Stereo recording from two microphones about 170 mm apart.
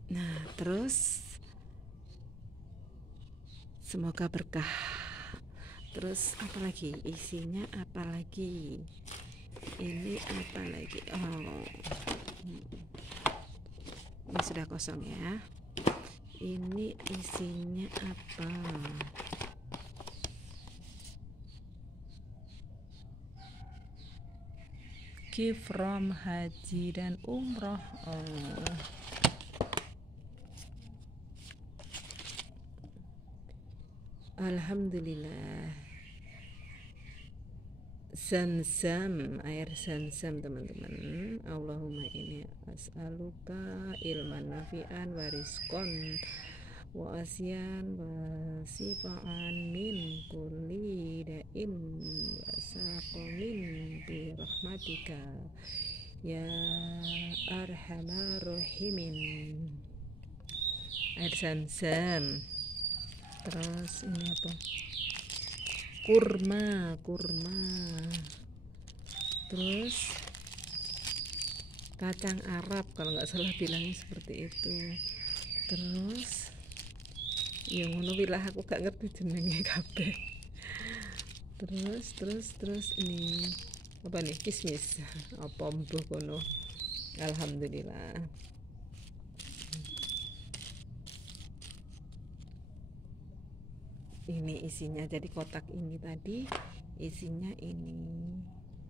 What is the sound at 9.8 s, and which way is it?
Speech, 10° right (ahead or behind).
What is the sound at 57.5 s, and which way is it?
Speech, 15° right (ahead or behind).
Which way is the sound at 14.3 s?
5° right (ahead or behind).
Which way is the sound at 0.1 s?
5° right (ahead or behind).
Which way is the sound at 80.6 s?
10° right (ahead or behind).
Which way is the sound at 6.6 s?
10° right (ahead or behind).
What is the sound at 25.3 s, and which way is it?
Speech, 5° right (ahead or behind).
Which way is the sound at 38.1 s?
10° right (ahead or behind).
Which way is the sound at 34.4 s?
10° right (ahead or behind).